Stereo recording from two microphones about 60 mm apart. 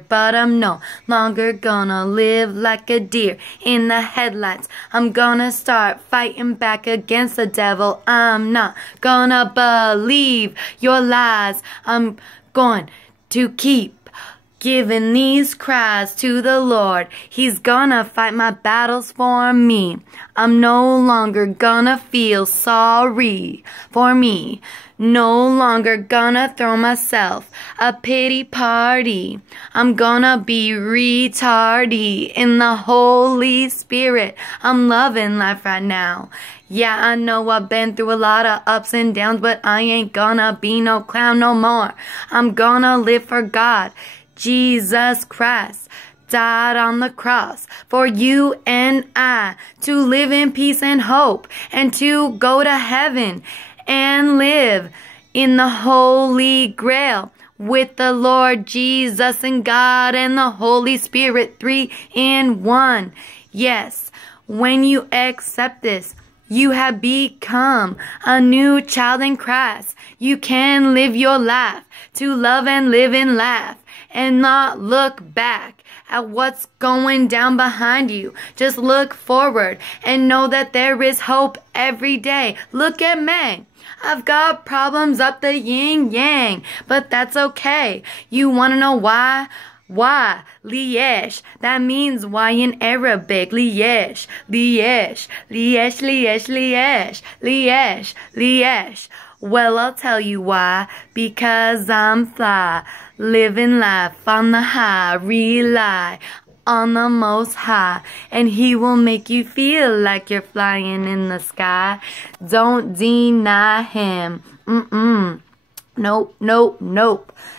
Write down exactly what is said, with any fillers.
but I'm no longer gonna live like a deer in the headlights. I'm gonna start fighting back against the devil. I'm not gonna believe your lies. I'm going to keep giving these cries to the Lord. He's gonna fight my battles for me. I'm no longer gonna feel sorry for me. No longer gonna throw myself a pity party. I'm gonna be retardy in the Holy Spirit. I'm loving life right now. Yeah, I know I've been through a lot of ups and downs, but I ain't gonna be no clown no more. I'm gonna live for God. Jesus Christ died on the cross for you and I to live in peace and hope and to go to heaven and live in the Holy Grail with the Lord Jesus and God and the Holy Spirit, three in one. Yes, when you accept this, you have become a new child in Christ. You can live your life to love and live and laugh and not look back at what's going down behind you. Just look forward and know that there is hope every day. Look at me. I've got problems up the yin yang, but that's okay. You want to know why? Why? Liesh. That means why in Arabic. Liesh. Liesh. Liesh, Liesh, Liesh. Liesh. Liesh. Well, I'll tell you why. Because I'm fly. Living life on the high. Rely on the Most High. And He will make you feel like you're flying in the sky. Don't deny Him. Mm-mm. Nope, nope, nope.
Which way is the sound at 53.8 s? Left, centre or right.
Left.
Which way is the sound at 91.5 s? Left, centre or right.
Left.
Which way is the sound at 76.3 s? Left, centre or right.
Left.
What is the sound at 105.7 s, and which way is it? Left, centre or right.
Speech, centre.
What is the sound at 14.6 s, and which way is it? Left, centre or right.
Speech, left.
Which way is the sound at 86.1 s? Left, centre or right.
Left.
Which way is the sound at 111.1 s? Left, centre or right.
Left.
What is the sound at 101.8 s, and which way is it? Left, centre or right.
Speech, left.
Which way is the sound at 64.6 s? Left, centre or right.
Left.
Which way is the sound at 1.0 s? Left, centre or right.
Left.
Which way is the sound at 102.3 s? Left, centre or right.
Left.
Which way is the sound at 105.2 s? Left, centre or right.
Left.